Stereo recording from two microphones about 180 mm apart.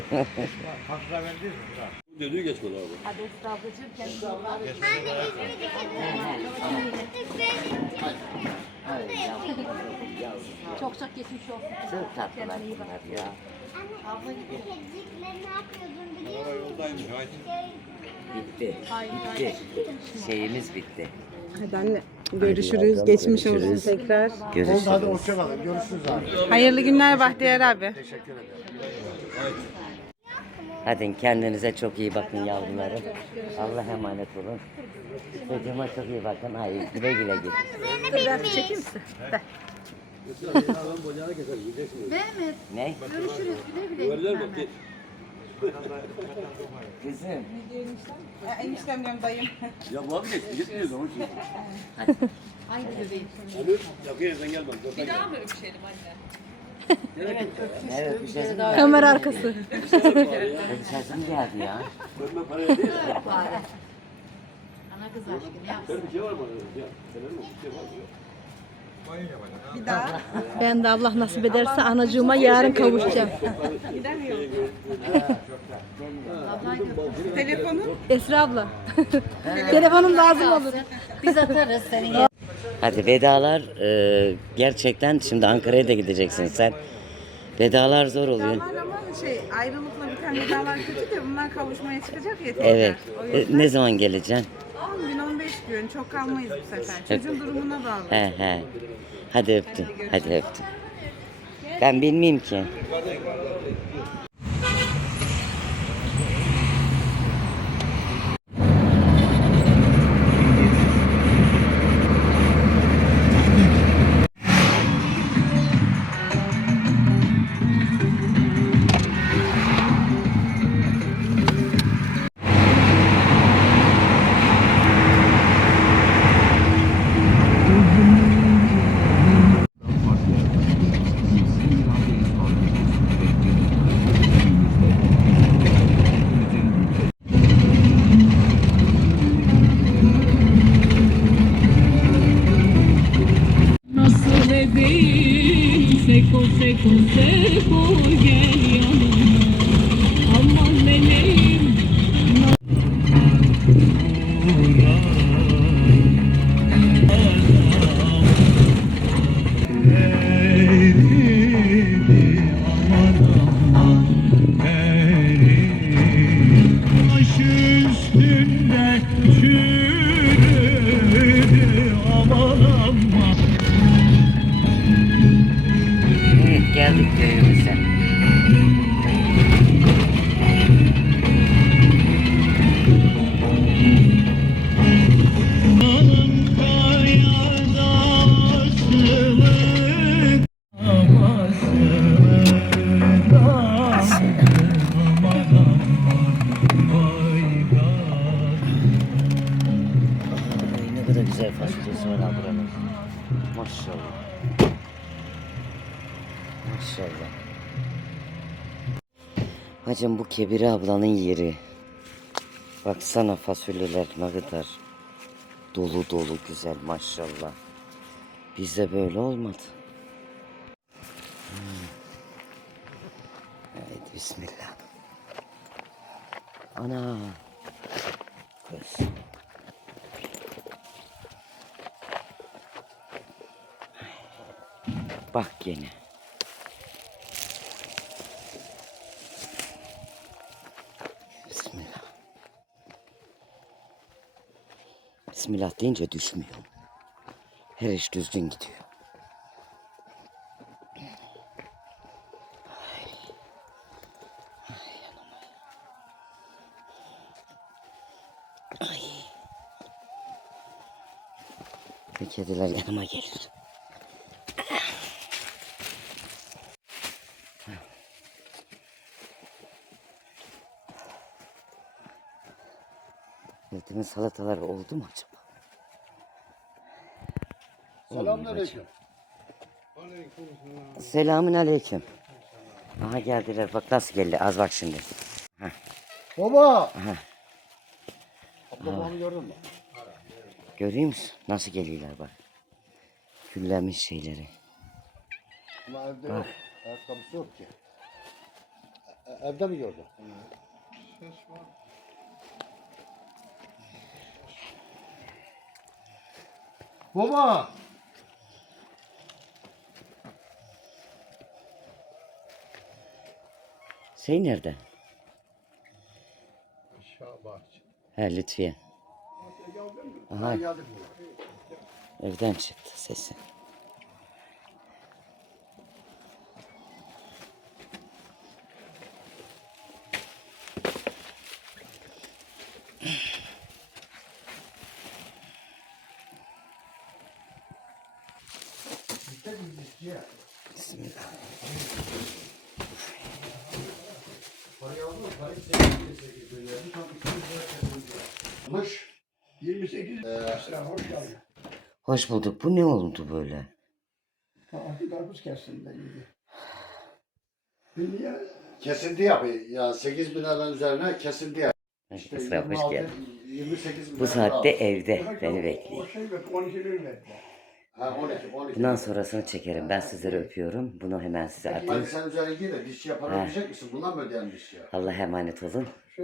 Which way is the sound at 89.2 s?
15° right (ahead or behind).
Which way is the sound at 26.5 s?
30° right (ahead or behind).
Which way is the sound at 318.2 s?
50° right (ahead or behind).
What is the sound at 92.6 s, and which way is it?
Speech, 45° right (ahead or behind).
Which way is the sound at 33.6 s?
15° right (ahead or behind).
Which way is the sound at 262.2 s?
20° right (ahead or behind).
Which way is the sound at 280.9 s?
20° right (ahead or behind).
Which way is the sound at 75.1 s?
40° right (ahead or behind).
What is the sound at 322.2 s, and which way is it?
Speech, 35° right (ahead or behind).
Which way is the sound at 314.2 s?
50° right (ahead or behind).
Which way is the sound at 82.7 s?
10° right (ahead or behind).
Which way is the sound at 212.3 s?
Centre (ahead or behind).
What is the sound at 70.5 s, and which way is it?
Speech, 35° right (ahead or behind).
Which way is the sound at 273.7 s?
20° right (ahead or behind).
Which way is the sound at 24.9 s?
35° left (ahead or behind).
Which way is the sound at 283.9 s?
10° right (ahead or behind).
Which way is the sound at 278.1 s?
35° left (ahead or behind).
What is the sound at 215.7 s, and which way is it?
Speech, 30° right (ahead or behind).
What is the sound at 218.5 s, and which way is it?
Speech, 30° right (ahead or behind).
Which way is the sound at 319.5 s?
15° right (ahead or behind).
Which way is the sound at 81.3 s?
65° left (ahead or behind).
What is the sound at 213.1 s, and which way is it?
Speech, 10° right (ahead or behind).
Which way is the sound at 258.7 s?
35° right (ahead or behind).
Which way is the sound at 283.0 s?
15° left (ahead or behind).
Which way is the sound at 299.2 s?
35° left (ahead or behind).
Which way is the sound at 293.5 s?
15° right (ahead or behind).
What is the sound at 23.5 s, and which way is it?
Speech, 80° right.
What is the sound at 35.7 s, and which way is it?
Speech, 10° right (ahead or behind).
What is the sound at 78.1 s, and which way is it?
A woman's voice, 30° right (ahead or behind).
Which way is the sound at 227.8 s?
20° left (ahead or behind).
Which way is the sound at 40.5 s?
35° right (ahead or behind).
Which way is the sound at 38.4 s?
30° left (ahead or behind).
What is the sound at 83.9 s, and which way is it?
Speech, 45° right (ahead or behind).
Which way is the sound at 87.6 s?
40° right (ahead or behind).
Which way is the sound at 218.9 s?
15° right (ahead or behind).